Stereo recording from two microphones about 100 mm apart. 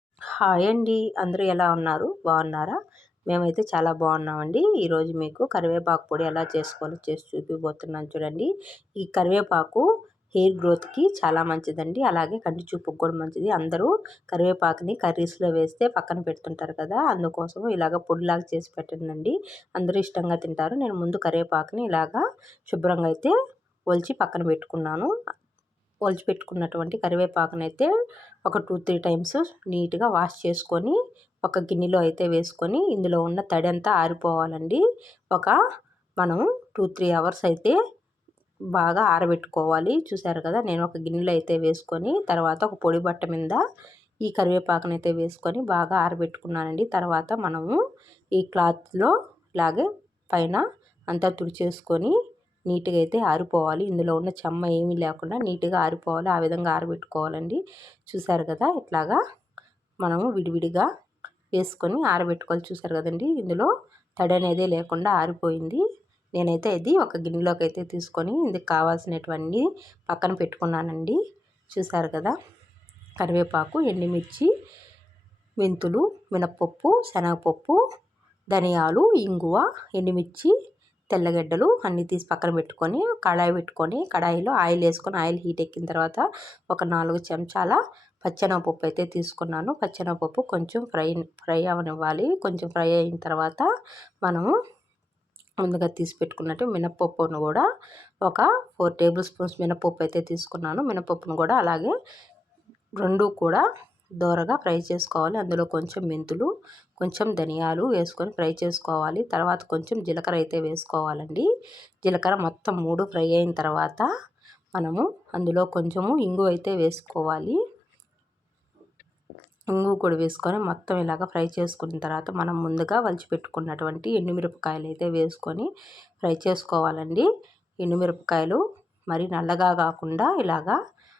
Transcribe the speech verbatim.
Hi అండి, అందరూ ఎలా ఉన్నారు? బాగున్నారా? మేమైతే చాలా బాగున్నామండి. ఈరోజు మీకు కరివేపాకు పొడి ఎలా చేసుకోవాలో చేసి చూపిపోతున్నాను చూడండి. ఈ కరివేపాకు హెయిర్ గ్రోత్కి చాలా మంచిదండి, అలాగే కంటి చూపుకి కూడా మంచిది. అందరూ కరివేపాకుని కర్రీస్లో వేస్తే పక్కన పెడుతుంటారు కదా, అందుకోసం ఇలాగ పొడిలాగా చేసి పెట్టండి. అందరూ ఇష్టంగా తింటారు. నేను ముందు కరివేపాకుని ఇలాగా శుభ్రంగా అయితే ఒలిచి పక్కన పెట్టుకున్నాను. ఒలిచి పెట్టుకున్నటువంటి కరివేపాకుని అయితే ఒక టూ త్రీ టైమ్స్ నీట్గా వాష్ చేసుకొని ఒక గిన్నెలో అయితే వేసుకొని ఇందులో ఉన్న తడి అంతా ఆరిపోవాలండి. ఒక మనం టూ త్రీ అవర్స్ అయితే బాగా ఆరబెట్టుకోవాలి. చూసారు కదా, నేను ఒక గిన్నెలో అయితే వేసుకొని తర్వాత ఒక పొడి బట్ట మీద ఈ కరివేపాకుని అయితే వేసుకొని బాగా ఆరబెట్టుకున్నానండి. తర్వాత మనము ఈ క్లాత్లో ఇలాగే పైన అంతా తుడిచేసుకొని నీట్గా అయితే ఆరిపోవాలి. ఇందులో ఉన్న చెమ్మ ఏమీ లేకుండా నీట్గా ఆరిపోవాలి. ఆ విధంగా ఆరబెట్టుకోవాలండి. చూసారు కదా, ఇట్లాగా మనము విడివిడిగా వేసుకొని ఆరబెట్టుకోవాలి. చూసారు కదండి, ఇందులో తడి అనేది లేకుండా ఆరిపోయింది. నేనైతే ఇది ఒక గిన్నెలోకి అయితే తీసుకొని ఇందుకు కావాల్సినటువంటి పక్కన పెట్టుకున్నానండి. చూసారు కదా, కరివేపాకు, ఎండుమిర్చి, మెంతులు, మినప్పప్పు, శనగపప్పు, ధనియాలు, ఇంగువ, ఎండుమిర్చి, తెల్లగడ్డలు అన్నీ తీసి పక్కన పెట్టుకొని కడాయి పెట్టుకొని కడాయిలో ఆయిల్ వేసుకొని ఆయిల్ హీట్ ఎక్కిన తర్వాత ఒక నాలుగు చెంచాల పచ్చెనగపప్పు అయితే తీసుకున్నాను. పచ్చెనగపప్పు కొంచెం ఫ్రై ఫ్రై అవనివ్వాలి. కొంచెం ఫ్రై అయిన తర్వాత మనము ముందుగా తీసి పెట్టుకున్నట్టు మినప్పప్పును కూడా ఒక ఫోర్ టేబుల్ స్పూన్స్ మినప్పప్పు అయితే తీసుకున్నాను. మినప్పప్పును కూడా అలాగే రెండు కూడా దోరగా ఫ్రై చేసుకోవాలి. అందులో కొంచెం మెంతులు, కొంచెం ధనియాలు వేసుకొని ఫ్రై చేసుకోవాలి. తర్వాత కొంచెం జీలకర్ర అయితే వేసుకోవాలండి. జీలకర్ర మొత్తం మూడు ఫ్రై అయిన తర్వాత మనము అందులో కొంచెము ఇంగు అయితే వేసుకోవాలి. ఇంగు కూడా వేసుకొని మొత్తం ఇలాగ ఫ్రై చేసుకున్న తర్వాత మనం ముందుగా వలిచి పెట్టుకున్నటువంటి ఎండుమిరపకాయలు అయితే వేసుకొని ఫ్రై చేసుకోవాలండి. ఎండుమిరపకాయలు మరి నల్లగా కాకుండా ఇలాగా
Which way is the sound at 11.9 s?
10° right (ahead or behind).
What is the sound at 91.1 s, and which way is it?
Speech, 25° right (ahead or behind).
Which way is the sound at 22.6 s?
15° right (ahead or behind).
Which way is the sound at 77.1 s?
25° right (ahead or behind).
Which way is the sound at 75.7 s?
25° right (ahead or behind).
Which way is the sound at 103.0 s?
25° right (ahead or behind).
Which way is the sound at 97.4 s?
25° right (ahead or behind).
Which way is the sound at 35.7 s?
20° right (ahead or behind).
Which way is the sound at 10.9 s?
5° right (ahead or behind).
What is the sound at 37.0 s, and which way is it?
Speech, 15° right (ahead or behind).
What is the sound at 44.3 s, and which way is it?
A woman's voice, 30° right (ahead or behind).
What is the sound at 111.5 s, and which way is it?
A woman's voice, 15° right (ahead or behind).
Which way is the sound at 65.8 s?
35° left (ahead or behind).